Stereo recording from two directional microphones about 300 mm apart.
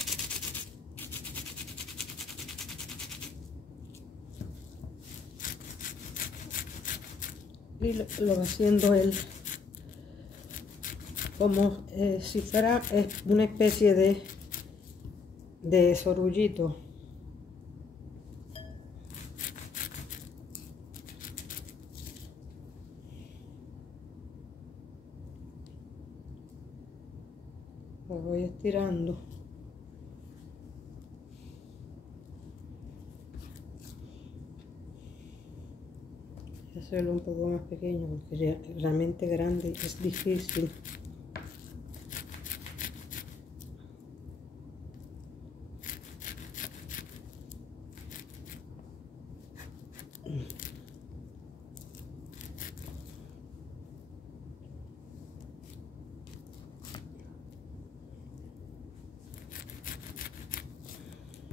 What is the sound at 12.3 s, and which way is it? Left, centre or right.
Speech, left.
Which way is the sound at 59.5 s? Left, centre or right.
Left.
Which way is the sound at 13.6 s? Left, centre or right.
Centre.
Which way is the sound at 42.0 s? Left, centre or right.
Left.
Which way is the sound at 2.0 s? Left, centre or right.
Centre.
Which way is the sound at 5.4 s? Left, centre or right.
Left.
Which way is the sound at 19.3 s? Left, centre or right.
Left.